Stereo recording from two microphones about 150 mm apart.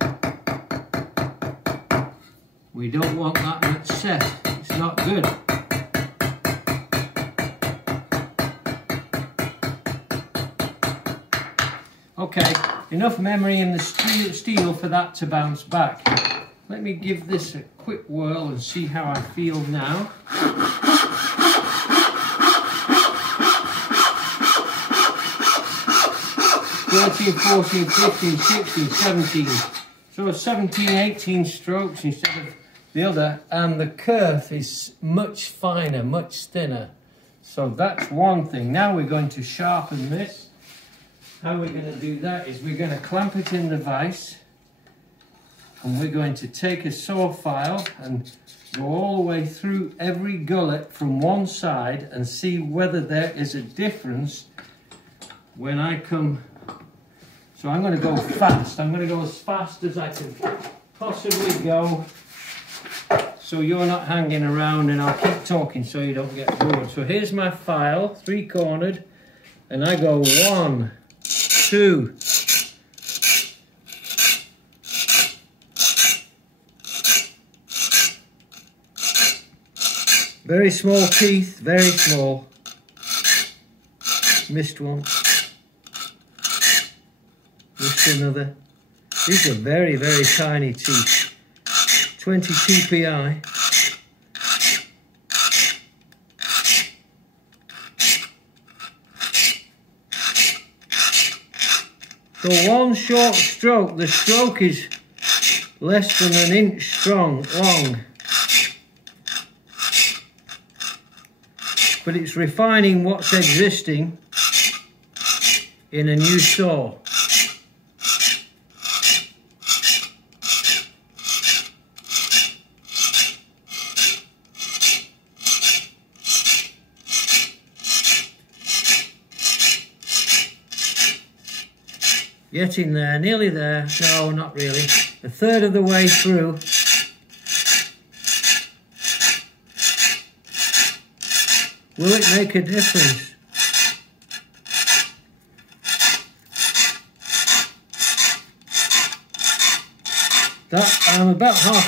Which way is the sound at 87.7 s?
15° left (ahead or behind).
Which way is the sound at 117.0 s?
20° left (ahead or behind).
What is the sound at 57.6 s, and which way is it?
Speech, 10° right (ahead or behind).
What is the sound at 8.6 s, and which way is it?
Music, 15° left (ahead or behind).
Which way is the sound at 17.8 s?
5° right (ahead or behind).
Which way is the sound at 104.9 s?
20° left (ahead or behind).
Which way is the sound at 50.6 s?
20° left (ahead or behind).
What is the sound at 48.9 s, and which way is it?
Speech, 10° right (ahead or behind).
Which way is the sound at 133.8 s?
20° left (ahead or behind).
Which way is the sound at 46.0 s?
15° right (ahead or behind).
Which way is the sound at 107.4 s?
20° left (ahead or behind).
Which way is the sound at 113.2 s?
20° left (ahead or behind).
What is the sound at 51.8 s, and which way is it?
Speech, 15° right (ahead or behind).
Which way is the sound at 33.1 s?
15° right (ahead or behind).